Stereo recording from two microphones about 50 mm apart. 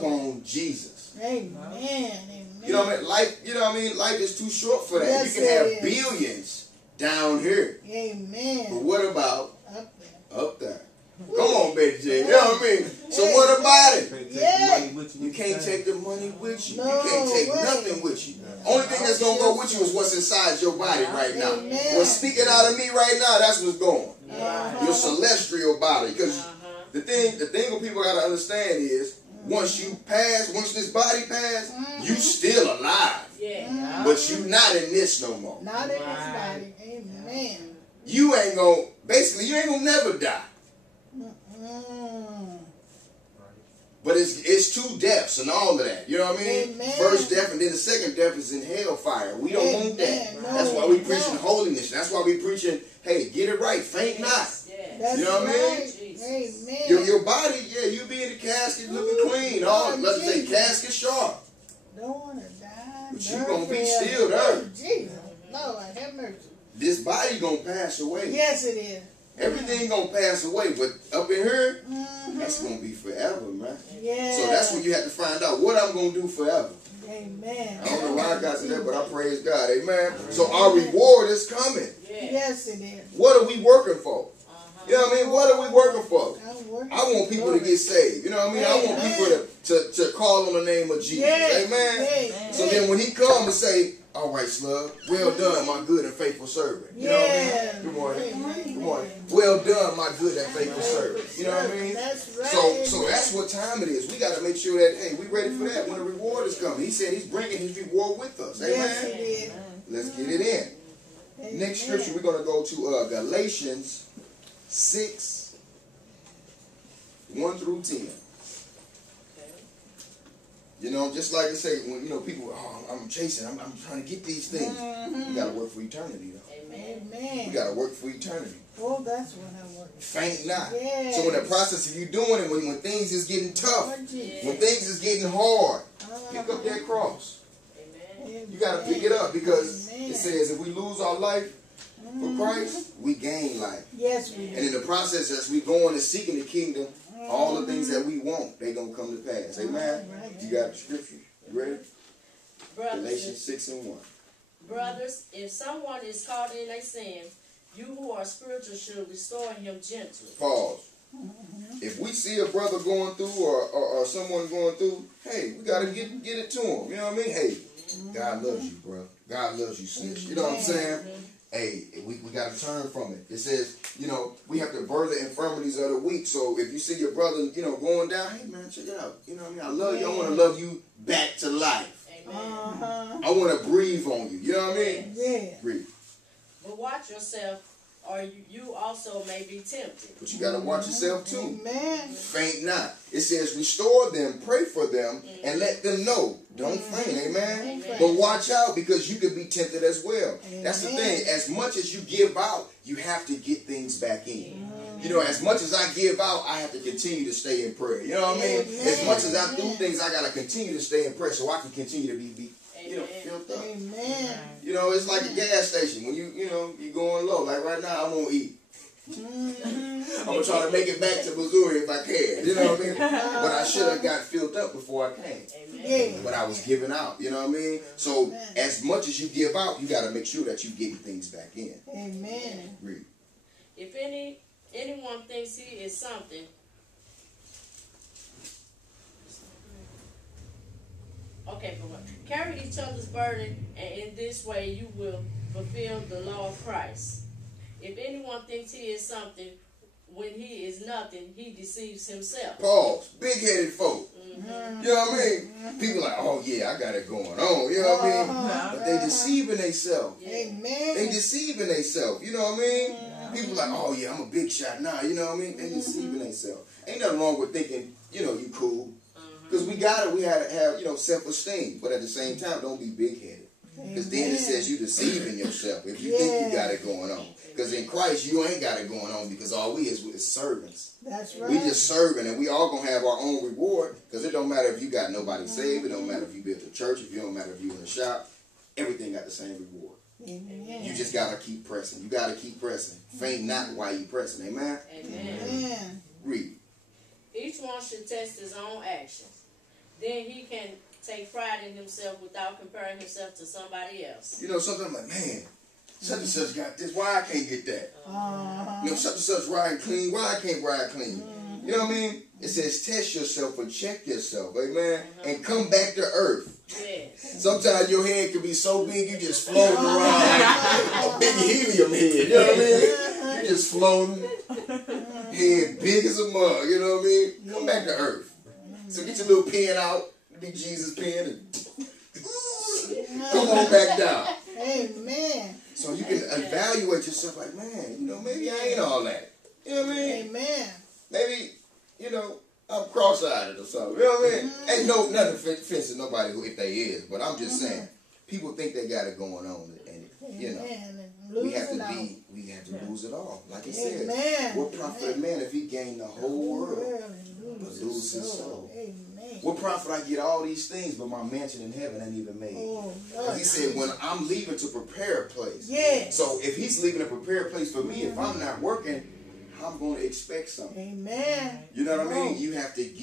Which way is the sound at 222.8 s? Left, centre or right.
Centre.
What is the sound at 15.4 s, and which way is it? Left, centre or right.
Speech, centre.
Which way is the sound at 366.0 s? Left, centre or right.
Centre.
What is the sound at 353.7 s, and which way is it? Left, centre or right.
A man's voice, centre.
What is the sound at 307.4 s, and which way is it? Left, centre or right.
Speech, centre.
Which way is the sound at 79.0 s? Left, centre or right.
Centre.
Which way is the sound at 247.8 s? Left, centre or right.
Centre.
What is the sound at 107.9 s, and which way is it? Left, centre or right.
Speech, centre.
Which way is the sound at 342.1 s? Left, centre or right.
Centre.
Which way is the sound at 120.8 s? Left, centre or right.
Centre.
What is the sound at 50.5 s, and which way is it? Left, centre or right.
A man's voice, centre.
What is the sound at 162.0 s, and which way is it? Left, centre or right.
A man's voice, centre.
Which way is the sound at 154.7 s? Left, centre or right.
Centre.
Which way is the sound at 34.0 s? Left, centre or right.
Centre.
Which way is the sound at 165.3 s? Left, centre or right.
Centre.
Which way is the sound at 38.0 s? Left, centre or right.
Centre.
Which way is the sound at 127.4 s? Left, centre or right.
Centre.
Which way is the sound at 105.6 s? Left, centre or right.
Centre.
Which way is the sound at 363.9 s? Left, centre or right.
Centre.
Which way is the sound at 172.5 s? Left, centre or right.
Right.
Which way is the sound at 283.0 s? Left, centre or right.
Centre.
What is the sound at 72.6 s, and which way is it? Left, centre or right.
A man's voice, centre.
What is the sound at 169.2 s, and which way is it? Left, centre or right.
Speech, centre.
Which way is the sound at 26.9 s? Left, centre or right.
Centre.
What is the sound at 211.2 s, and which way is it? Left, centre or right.
Speech, centre.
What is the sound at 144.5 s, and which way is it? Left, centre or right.
A man's voice, centre.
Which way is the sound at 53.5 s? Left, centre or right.
Centre.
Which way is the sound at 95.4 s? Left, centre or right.
Centre.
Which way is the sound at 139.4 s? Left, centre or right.
Centre.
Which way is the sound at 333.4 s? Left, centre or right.
Centre.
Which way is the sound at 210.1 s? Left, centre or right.
Centre.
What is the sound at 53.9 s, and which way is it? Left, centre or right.
A man's voice, centre.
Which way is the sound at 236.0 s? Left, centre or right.
Centre.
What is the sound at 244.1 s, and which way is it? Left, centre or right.
Speech, centre.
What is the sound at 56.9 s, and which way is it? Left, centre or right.
A man's voice, centre.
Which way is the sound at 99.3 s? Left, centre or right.
Centre.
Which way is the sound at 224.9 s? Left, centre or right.
Centre.